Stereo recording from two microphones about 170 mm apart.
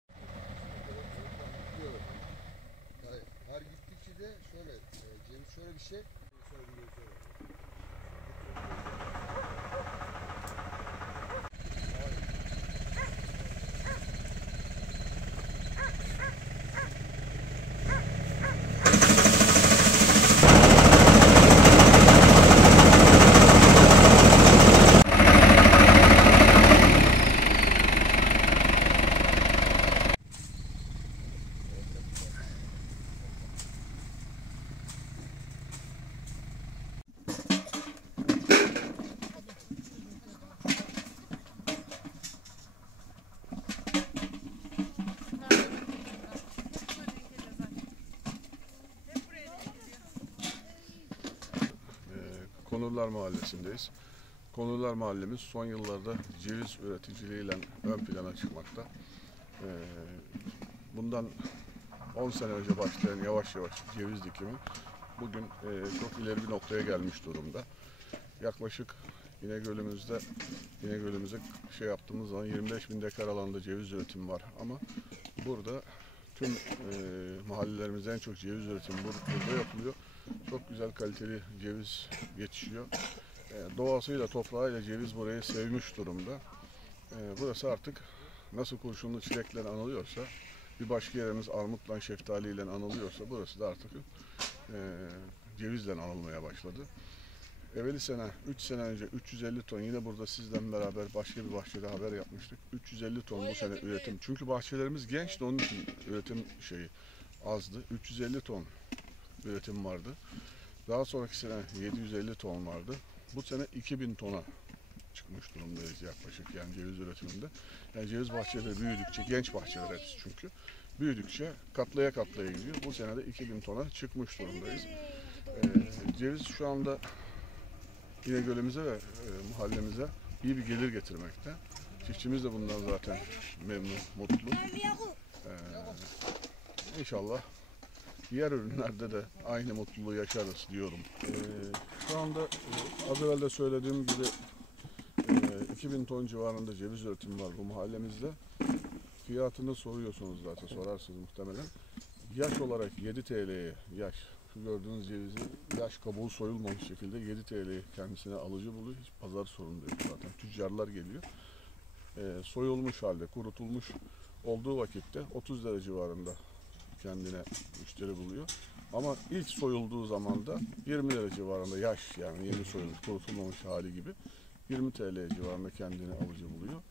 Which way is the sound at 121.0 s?
5° right (ahead or behind).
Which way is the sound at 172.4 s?
35° left (ahead or behind).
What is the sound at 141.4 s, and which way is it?
Speech, 30° left (ahead or behind).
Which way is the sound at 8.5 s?
5° left (ahead or behind).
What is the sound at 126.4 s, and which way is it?
Speech, 5° right (ahead or behind).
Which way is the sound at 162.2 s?
5° left (ahead or behind).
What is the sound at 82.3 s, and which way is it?
Speech, 5° right (ahead or behind).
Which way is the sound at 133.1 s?
55° left (ahead or behind).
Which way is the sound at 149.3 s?
10° left (ahead or behind).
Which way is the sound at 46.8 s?
5° left (ahead or behind).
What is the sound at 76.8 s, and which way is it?
Speech, 5° right (ahead or behind).